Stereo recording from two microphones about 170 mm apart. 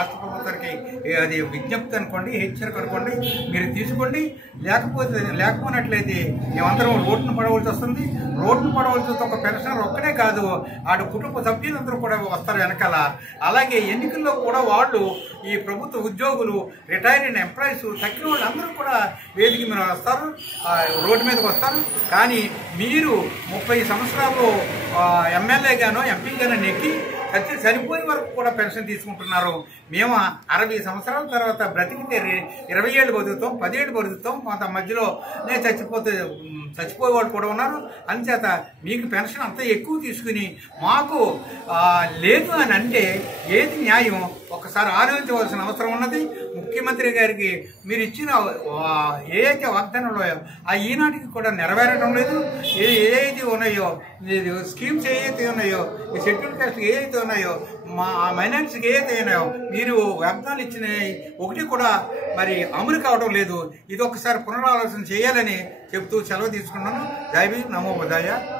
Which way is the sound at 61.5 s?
5° left (ahead or behind).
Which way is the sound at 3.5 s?
Centre (ahead or behind).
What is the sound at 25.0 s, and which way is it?
A man's voice, centre (ahead or behind).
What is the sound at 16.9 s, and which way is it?
Speech, centre (ahead or behind).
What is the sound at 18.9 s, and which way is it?
Speech, centre (ahead or behind).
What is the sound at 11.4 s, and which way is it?
Speech, centre (ahead or behind).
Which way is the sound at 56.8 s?
5° left (ahead or behind).